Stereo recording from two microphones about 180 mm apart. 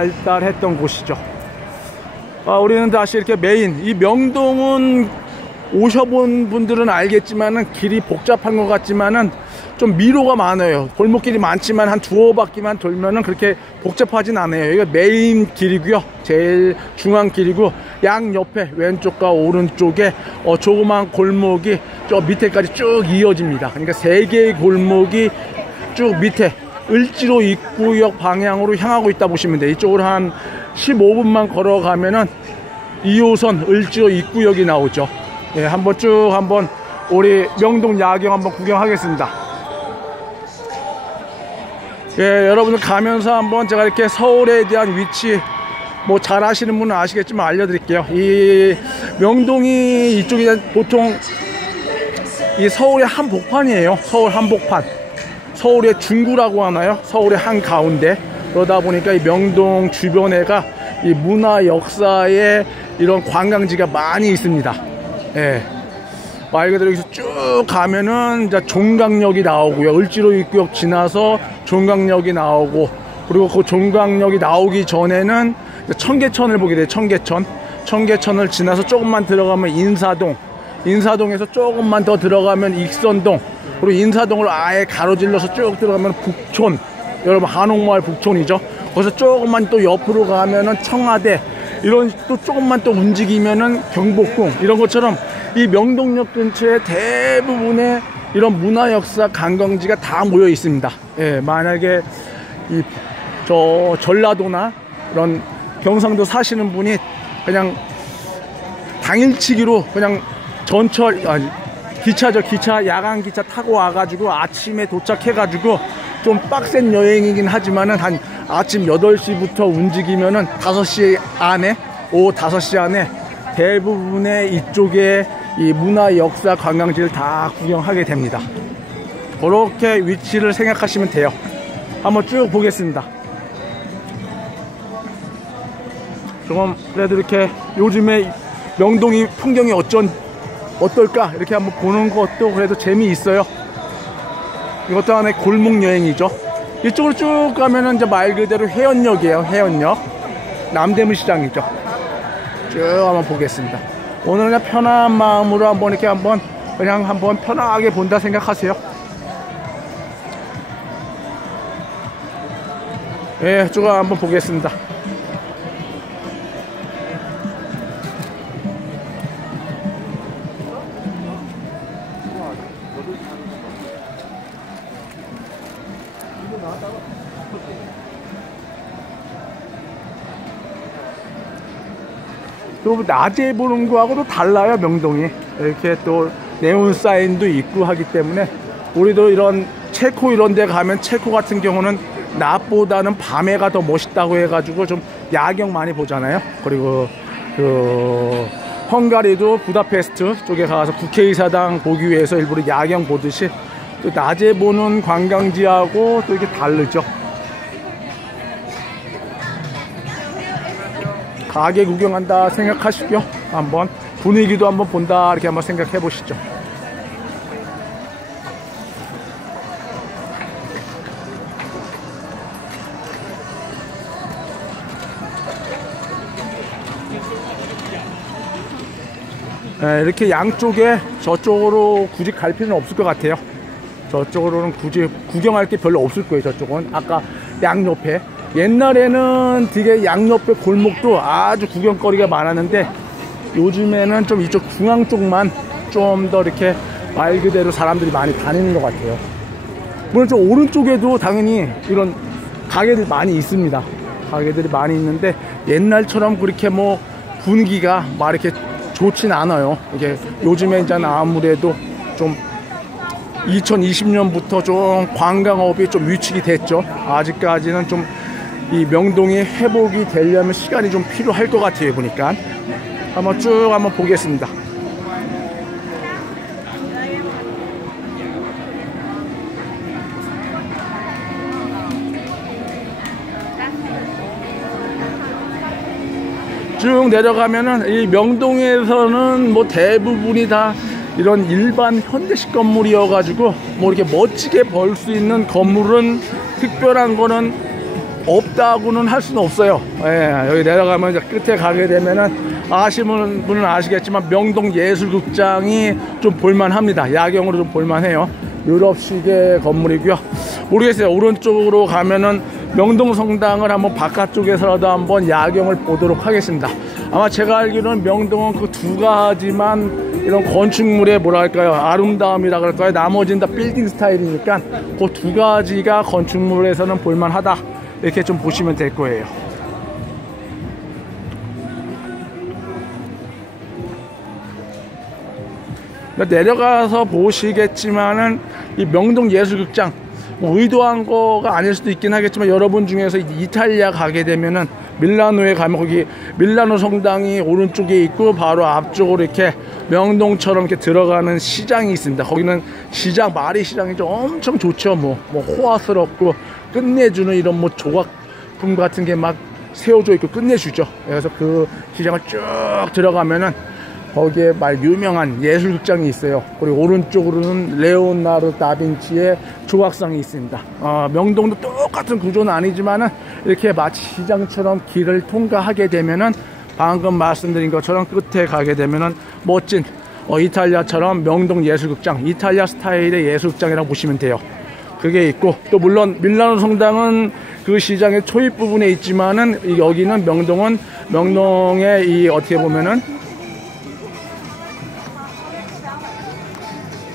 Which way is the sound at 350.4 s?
Centre (ahead or behind).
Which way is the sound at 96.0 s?
15° left (ahead or behind).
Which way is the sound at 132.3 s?
20° left (ahead or behind).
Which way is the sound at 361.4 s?
15° right (ahead or behind).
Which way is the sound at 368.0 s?
15° right (ahead or behind).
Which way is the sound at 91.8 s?
10° left (ahead or behind).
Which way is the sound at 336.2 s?
Centre (ahead or behind).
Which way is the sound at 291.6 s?
10° left (ahead or behind).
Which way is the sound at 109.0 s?
Centre (ahead or behind).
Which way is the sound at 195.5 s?
15° left (ahead or behind).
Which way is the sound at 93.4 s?
Centre (ahead or behind).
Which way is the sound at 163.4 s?
Centre (ahead or behind).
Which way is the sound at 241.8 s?
10° left (ahead or behind).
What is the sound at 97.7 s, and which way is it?
Speech, 10° right (ahead or behind).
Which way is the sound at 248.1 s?
15° right (ahead or behind).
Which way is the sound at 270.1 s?
15° right (ahead or behind).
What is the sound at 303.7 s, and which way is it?
Speech, 5° left (ahead or behind).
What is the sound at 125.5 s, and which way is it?
Speech, 10° right (ahead or behind).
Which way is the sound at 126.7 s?
5° left (ahead or behind).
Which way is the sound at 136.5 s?
10° left (ahead or behind).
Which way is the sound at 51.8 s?
55° left (ahead or behind).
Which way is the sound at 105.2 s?
15° right (ahead or behind).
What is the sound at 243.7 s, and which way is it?
Speech, 25° left (ahead or behind).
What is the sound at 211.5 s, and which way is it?
A man's voice, centre (ahead or behind).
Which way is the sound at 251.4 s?
5° left (ahead or behind).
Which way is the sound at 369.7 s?
15° left (ahead or behind).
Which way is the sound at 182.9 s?
Centre (ahead or behind).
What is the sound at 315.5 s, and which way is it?
Speech, 10° right (ahead or behind).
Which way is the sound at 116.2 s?
10° right (ahead or behind).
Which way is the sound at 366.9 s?
20° left (ahead or behind).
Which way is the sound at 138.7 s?
5° right (ahead or behind).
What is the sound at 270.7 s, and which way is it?
Speech, centre (ahead or behind).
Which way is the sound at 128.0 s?
5° left (ahead or behind).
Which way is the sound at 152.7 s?
5° right (ahead or behind).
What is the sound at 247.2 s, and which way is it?
Speech, 10° left (ahead or behind).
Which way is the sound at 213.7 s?
5° left (ahead or behind).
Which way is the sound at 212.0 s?
10° right (ahead or behind).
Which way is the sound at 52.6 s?
Centre (ahead or behind).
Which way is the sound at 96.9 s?
Centre (ahead or behind).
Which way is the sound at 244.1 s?
5° left (ahead or behind).